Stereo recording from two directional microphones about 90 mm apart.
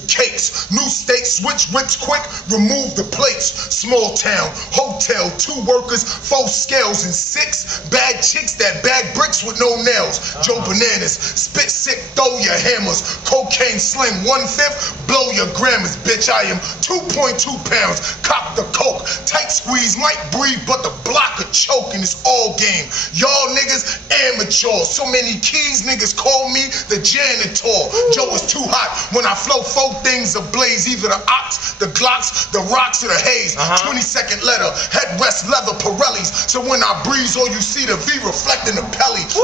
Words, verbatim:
cakes. New state, switch whips quick, remove the plates. Small town, hotel, two workers, four scales, and six bad chicks that bag bricks with no nails. Uh-huh. Joe Bananas, spit sick, throw your hammers. Cocaine sling, one-fifth, blow your grammars. Bitch, I am two point two pounds, cop the coke. Tight squeeze, might breathe, but the block a choke, and it's all game. Y'all niggas amateur. So many keys, niggas call me the janitor. Ooh. Joe is too hot when I flow four things ablaze, either the ox, the glocks, the rocks, or the haze. Uh-huh. twenty second letter, headrest leather Pirellis. So when I breeze, all you see the V reflecting the pelly.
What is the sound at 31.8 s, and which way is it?
Music, 5° right (ahead or behind).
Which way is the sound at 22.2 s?
Centre (ahead or behind).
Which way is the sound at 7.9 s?
Centre (ahead or behind).